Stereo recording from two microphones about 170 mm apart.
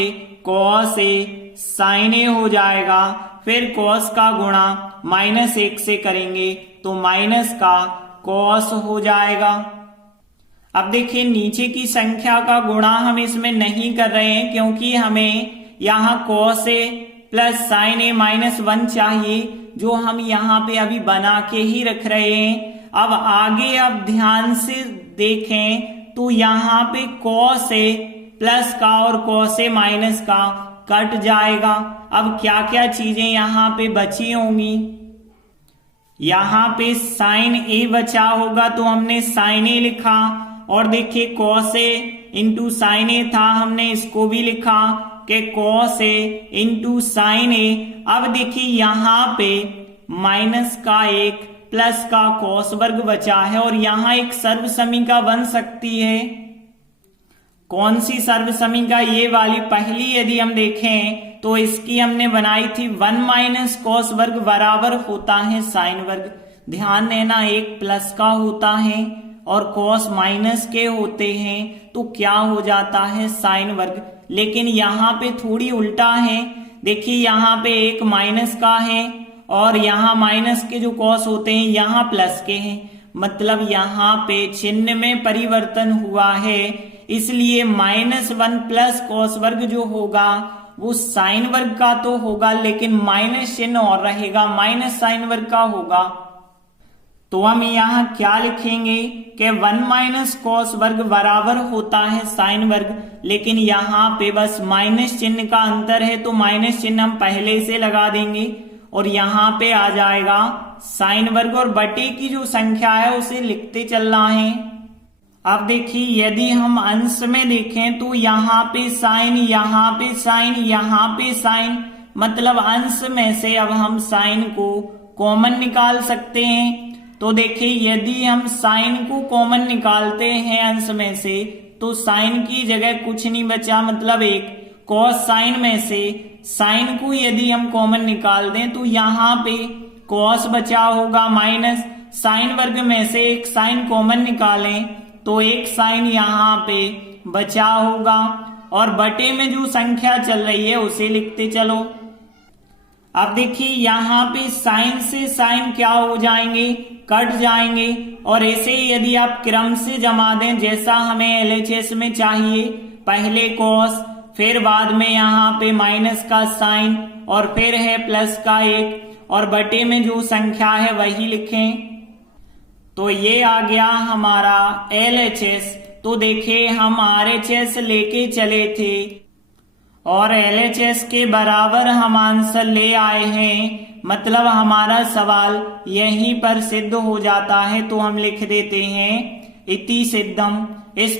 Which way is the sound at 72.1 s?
30° right (ahead or behind).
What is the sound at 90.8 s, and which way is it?
Speech, 30° right (ahead or behind).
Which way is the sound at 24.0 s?
35° right (ahead or behind).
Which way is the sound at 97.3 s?
30° right (ahead or behind).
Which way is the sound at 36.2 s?
35° right (ahead or behind).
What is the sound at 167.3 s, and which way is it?
Mantra, 30° right (ahead or behind).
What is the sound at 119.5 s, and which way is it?
A woman's voice, 25° right (ahead or behind).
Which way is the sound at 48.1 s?
40° right (ahead or behind).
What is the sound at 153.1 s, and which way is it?
Speech, 30° right (ahead or behind).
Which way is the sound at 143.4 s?
25° right (ahead or behind).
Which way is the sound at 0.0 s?
30° right (ahead or behind).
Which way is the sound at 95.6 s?
25° right (ahead or behind).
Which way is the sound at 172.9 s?
30° right (ahead or behind).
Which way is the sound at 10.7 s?
30° right (ahead or behind).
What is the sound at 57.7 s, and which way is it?
Speech, 35° right (ahead or behind).